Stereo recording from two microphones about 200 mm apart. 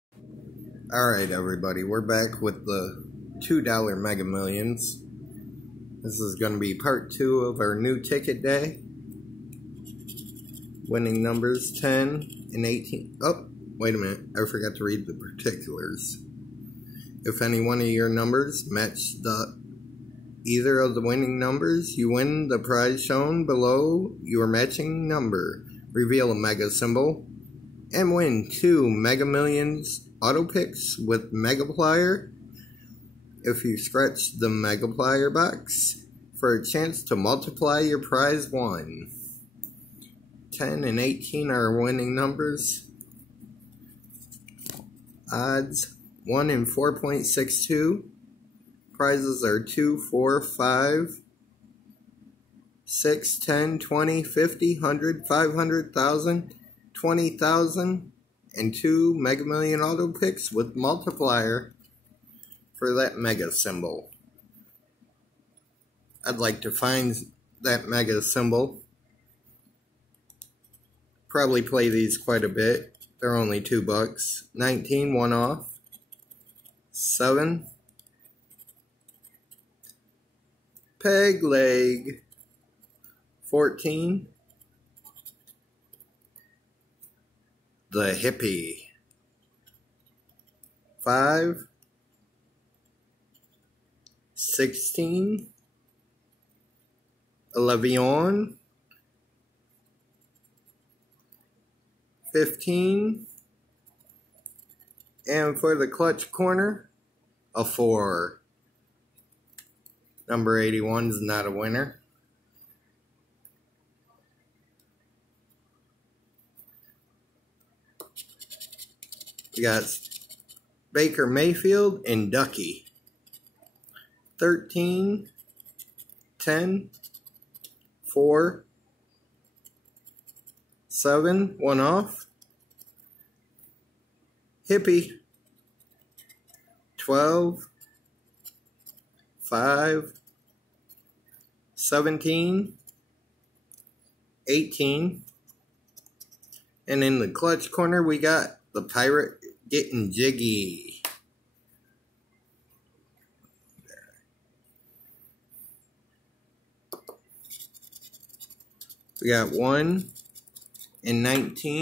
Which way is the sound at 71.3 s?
Centre (ahead or behind).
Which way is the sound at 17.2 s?
15° left (ahead or behind).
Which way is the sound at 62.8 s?
5° left (ahead or behind).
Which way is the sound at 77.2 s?
Centre (ahead or behind).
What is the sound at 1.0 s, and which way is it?
Speech, 15° left (ahead or behind).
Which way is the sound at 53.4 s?
25° left (ahead or behind).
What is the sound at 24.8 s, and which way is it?
Speech, 20° left (ahead or behind).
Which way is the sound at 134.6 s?
Centre (ahead or behind).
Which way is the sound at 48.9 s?
15° left (ahead or behind).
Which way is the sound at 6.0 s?
15° left (ahead or behind).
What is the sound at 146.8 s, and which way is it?
Speech, 5° right (ahead or behind).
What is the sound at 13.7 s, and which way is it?
Speech, 20° left (ahead or behind).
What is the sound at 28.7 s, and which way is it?
Speech, centre (ahead or behind).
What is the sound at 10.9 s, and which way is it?
Speech, 10° left (ahead or behind).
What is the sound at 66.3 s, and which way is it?
Speech, 5° right (ahead or behind).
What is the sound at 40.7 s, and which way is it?
Speech, 15° left (ahead or behind).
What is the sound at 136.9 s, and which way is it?
Speech, centre (ahead or behind).